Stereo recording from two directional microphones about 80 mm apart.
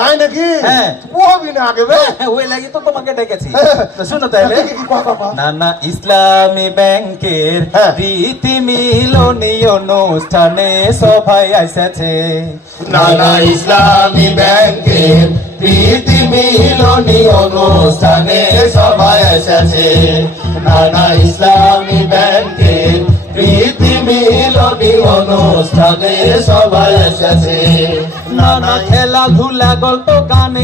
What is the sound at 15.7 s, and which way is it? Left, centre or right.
Music, left.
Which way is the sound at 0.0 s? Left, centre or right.
Left.